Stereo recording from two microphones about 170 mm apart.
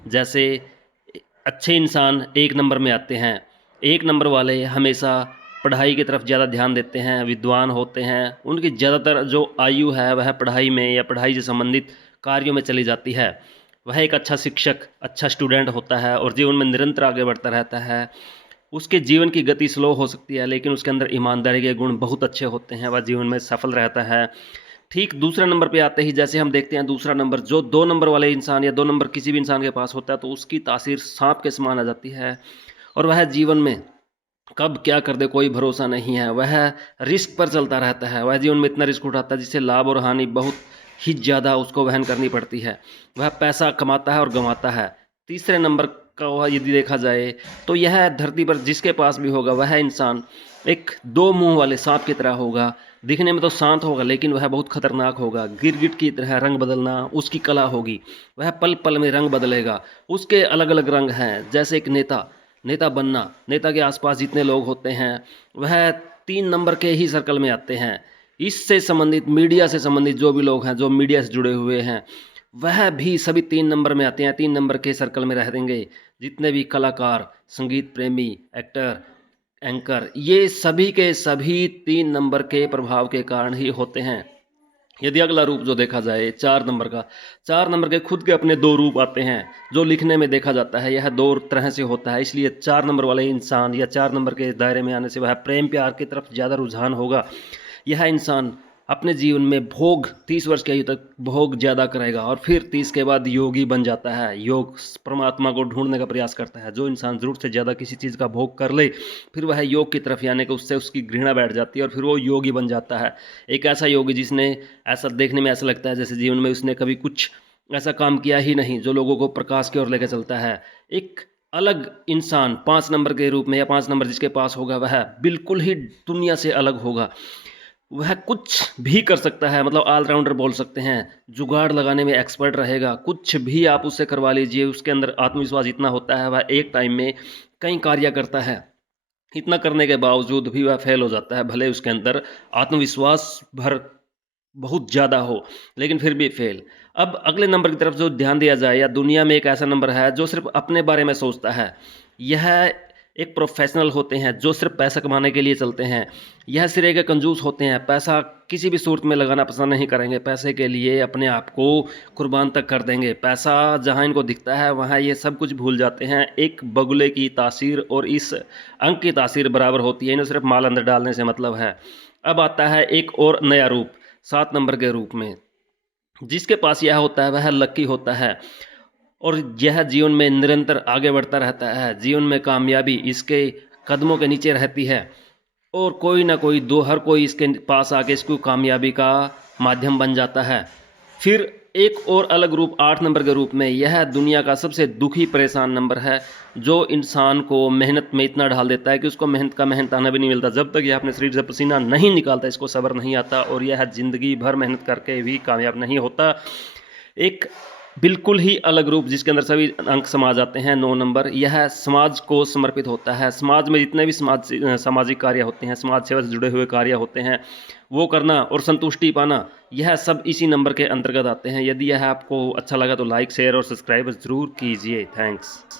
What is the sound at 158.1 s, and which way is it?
A man's voice, 30° right (ahead or behind).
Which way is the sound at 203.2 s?
30° right (ahead or behind).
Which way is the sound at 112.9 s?
30° right (ahead or behind).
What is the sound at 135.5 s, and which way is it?
Speech, 30° right (ahead or behind).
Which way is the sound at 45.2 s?
30° right (ahead or behind).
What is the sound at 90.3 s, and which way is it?
A man's voice, 30° right (ahead or behind).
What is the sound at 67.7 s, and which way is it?
Speech, 30° right (ahead or behind).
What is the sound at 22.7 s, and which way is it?
Speech, 30° right (ahead or behind).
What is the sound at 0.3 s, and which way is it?
Speech, 35° right (ahead or behind).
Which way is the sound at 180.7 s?
30° right (ahead or behind).